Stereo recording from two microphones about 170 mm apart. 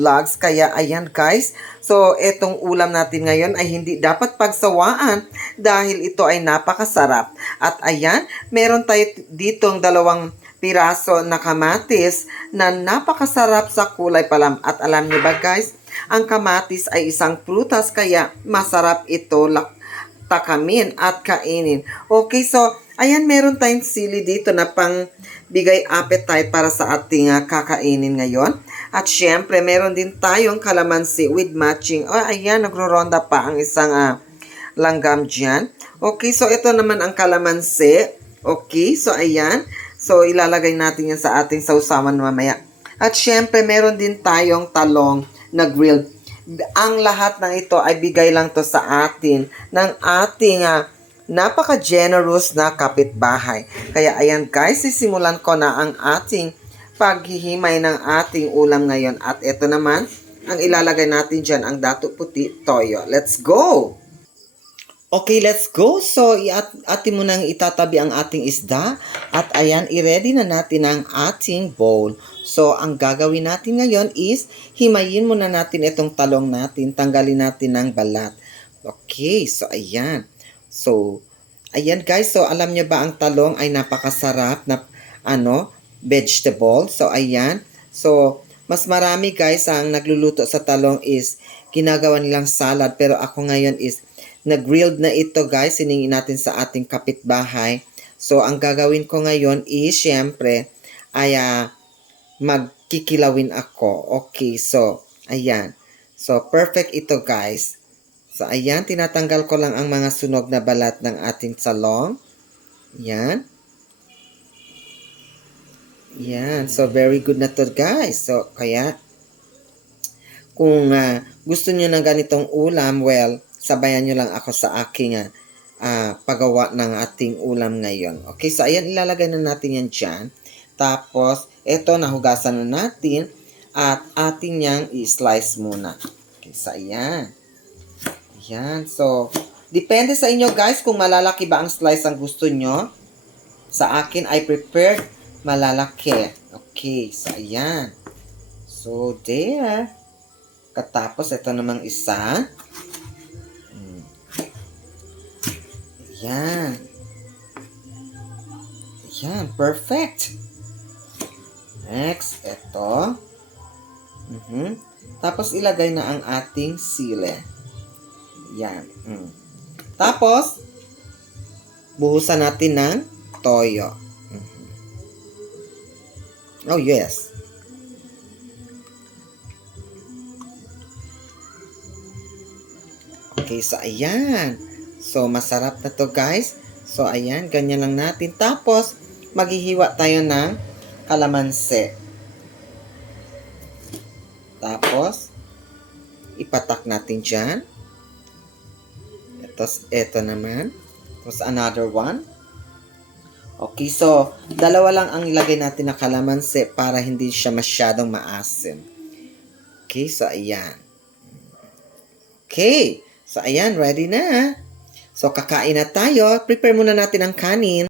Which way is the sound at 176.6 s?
45° right (ahead or behind).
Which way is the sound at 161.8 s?
40° right (ahead or behind).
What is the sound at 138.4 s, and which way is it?
Speech, 35° right (ahead or behind).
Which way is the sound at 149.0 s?
35° right (ahead or behind).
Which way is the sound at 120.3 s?
50° right (ahead or behind).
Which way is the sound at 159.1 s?
40° right (ahead or behind).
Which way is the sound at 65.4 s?
40° right (ahead or behind).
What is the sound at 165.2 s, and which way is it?
A woman's voice, 40° right (ahead or behind).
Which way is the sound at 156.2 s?
35° right (ahead or behind).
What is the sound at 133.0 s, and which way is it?
Speech, 45° right (ahead or behind).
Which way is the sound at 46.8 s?
20° left (ahead or behind).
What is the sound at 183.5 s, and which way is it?
Speech, 45° right (ahead or behind).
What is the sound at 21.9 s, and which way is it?
Speech, 5° right (ahead or behind).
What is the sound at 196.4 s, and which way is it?
Speech, 45° right (ahead or behind).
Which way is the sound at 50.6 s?
5° right (ahead or behind).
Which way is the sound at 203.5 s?
30° right (ahead or behind).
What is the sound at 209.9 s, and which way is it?
Speech, 45° right (ahead or behind).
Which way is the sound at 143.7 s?
40° right (ahead or behind).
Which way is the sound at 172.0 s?
40° right (ahead or behind).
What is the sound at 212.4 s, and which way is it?
Speech, 45° right (ahead or behind).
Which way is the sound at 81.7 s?
45° right (ahead or behind).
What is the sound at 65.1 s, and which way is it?
Speech, 40° right (ahead or behind).